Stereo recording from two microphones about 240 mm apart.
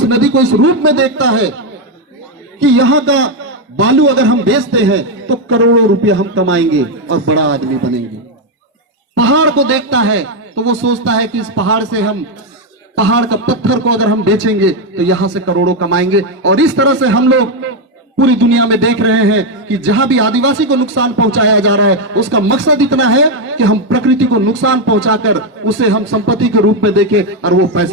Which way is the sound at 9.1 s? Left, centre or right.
Right.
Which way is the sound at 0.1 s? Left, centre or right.
Right.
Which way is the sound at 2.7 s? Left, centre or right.
Right.